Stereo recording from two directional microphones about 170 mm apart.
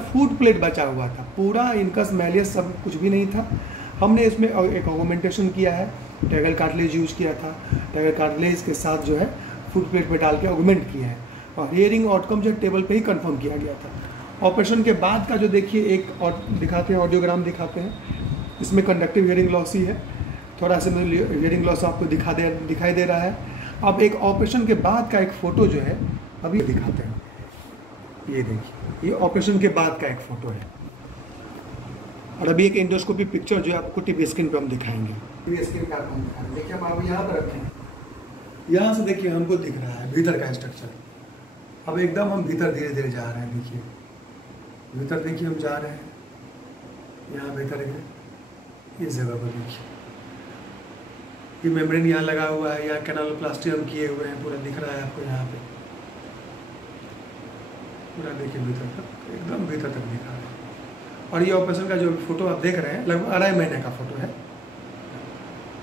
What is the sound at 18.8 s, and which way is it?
Speech, 45° right (ahead or behind).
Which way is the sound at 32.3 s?
50° right (ahead or behind).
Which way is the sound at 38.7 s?
90° left.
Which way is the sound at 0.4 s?
45° right (ahead or behind).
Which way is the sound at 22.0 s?
45° right (ahead or behind).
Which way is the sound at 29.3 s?
55° right (ahead or behind).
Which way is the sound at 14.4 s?
50° right (ahead or behind).